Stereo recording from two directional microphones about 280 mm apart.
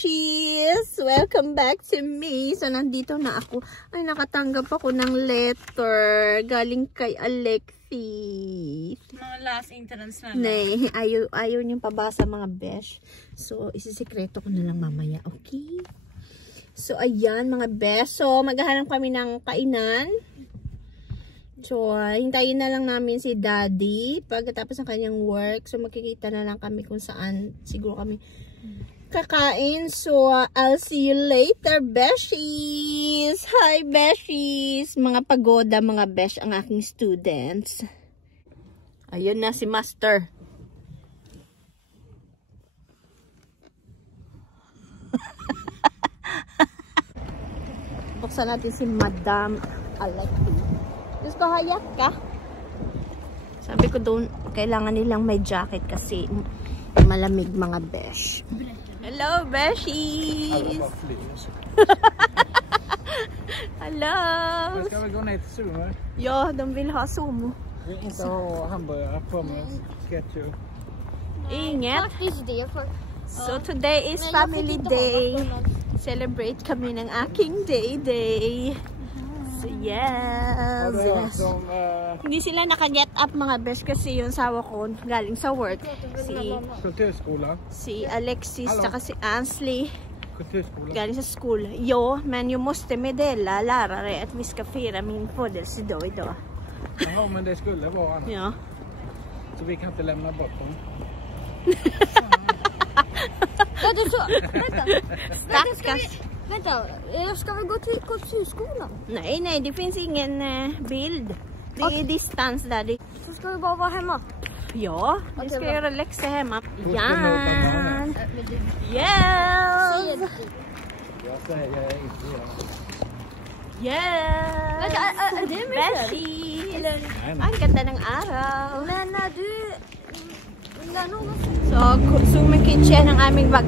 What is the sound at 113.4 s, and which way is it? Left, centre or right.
Speech, centre.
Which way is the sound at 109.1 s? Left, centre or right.
Centre.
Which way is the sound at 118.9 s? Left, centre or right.
Centre.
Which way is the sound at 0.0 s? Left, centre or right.
Centre.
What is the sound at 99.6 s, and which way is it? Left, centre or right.
Speech, left.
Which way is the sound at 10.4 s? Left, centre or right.
Centre.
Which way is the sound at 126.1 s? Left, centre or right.
Centre.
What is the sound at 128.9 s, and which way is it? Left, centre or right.
Speech, centre.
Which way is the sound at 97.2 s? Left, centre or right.
Left.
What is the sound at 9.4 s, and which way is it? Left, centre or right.
A woman's voice, centre.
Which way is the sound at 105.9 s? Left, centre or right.
Left.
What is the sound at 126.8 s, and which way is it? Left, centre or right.
Speech, centre.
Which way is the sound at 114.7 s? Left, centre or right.
Centre.